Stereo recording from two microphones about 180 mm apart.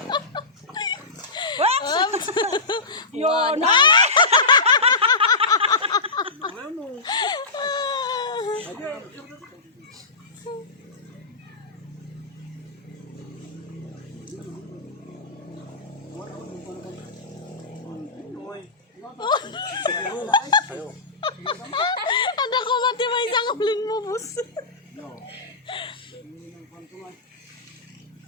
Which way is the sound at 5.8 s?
30° right (ahead or behind).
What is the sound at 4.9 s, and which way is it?
Snicker, 35° right (ahead or behind).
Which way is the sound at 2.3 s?
25° left (ahead or behind).